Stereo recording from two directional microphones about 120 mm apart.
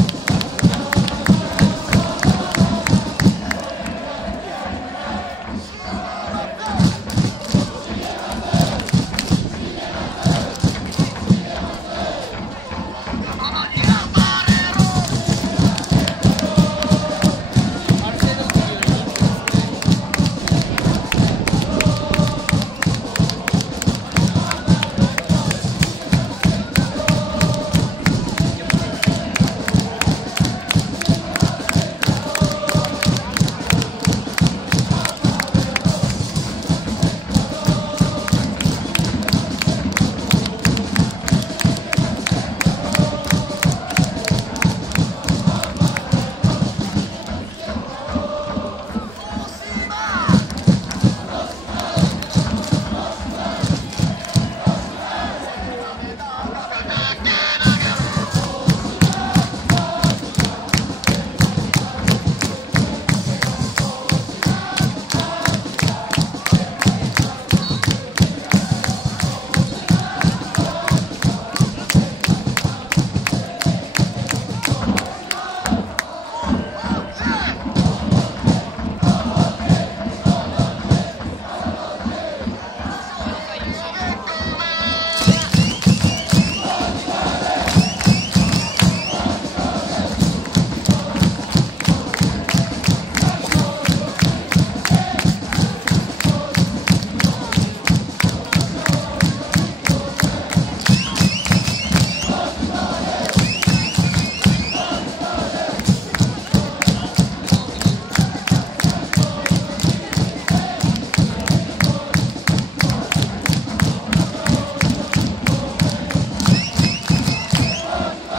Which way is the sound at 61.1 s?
30° right (ahead or behind).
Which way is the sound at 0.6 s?
15° right (ahead or behind).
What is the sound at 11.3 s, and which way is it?
Crowd, 30° right (ahead or behind).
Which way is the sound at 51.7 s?
30° right (ahead or behind).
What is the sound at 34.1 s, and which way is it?
Music, 35° right (ahead or behind).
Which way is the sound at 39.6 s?
25° right (ahead or behind).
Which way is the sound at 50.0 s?
30° right (ahead or behind).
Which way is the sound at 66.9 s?
30° right (ahead or behind).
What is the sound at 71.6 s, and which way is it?
Thump, 20° right (ahead or behind).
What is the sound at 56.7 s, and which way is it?
Music, 30° right (ahead or behind).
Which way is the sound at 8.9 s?
35° right (ahead or behind).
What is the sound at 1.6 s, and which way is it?
Crowd, 20° right (ahead or behind).